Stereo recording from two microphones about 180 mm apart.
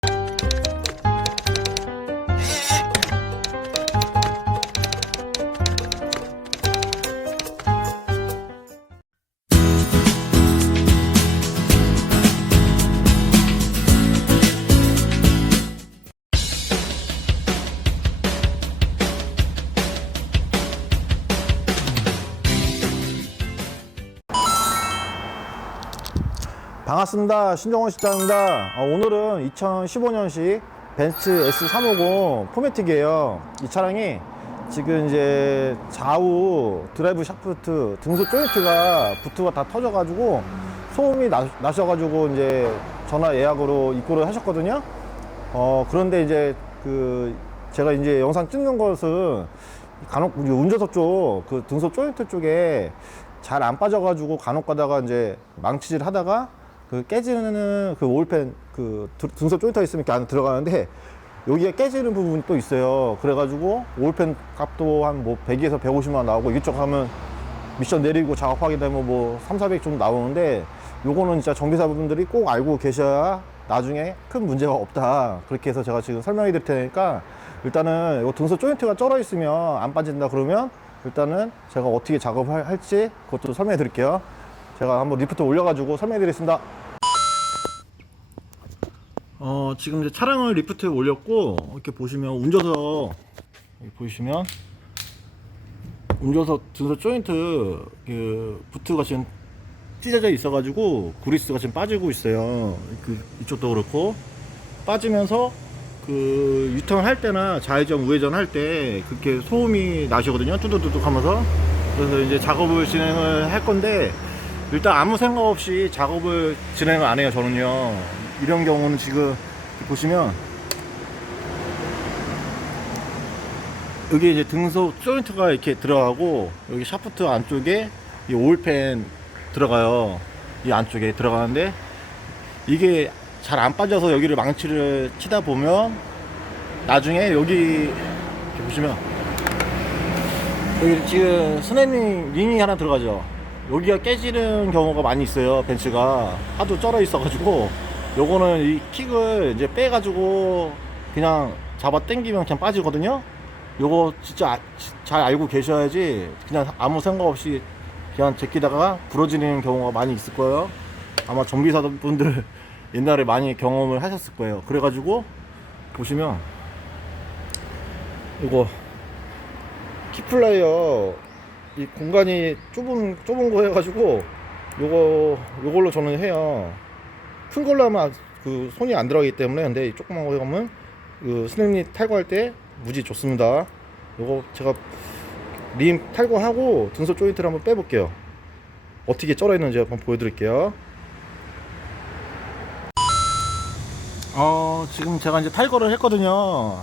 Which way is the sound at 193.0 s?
Centre (ahead or behind).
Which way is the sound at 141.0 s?
5° right (ahead or behind).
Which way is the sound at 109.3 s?
10° right (ahead or behind).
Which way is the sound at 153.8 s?
5° right (ahead or behind).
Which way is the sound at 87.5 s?
Centre (ahead or behind).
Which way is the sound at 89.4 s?
Centre (ahead or behind).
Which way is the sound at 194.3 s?
10° left (ahead or behind).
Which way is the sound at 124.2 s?
10° right (ahead or behind).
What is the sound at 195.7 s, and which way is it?
Speech, 30° left (ahead or behind).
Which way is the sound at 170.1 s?
10° right (ahead or behind).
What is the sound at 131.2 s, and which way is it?
Speech, 5° right (ahead or behind).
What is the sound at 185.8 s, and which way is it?
Speech, 5° right (ahead or behind).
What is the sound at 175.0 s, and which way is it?
Speech, 10° right (ahead or behind).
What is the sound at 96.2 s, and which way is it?
Speech, 10° right (ahead or behind).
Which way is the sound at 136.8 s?
5° right (ahead or behind).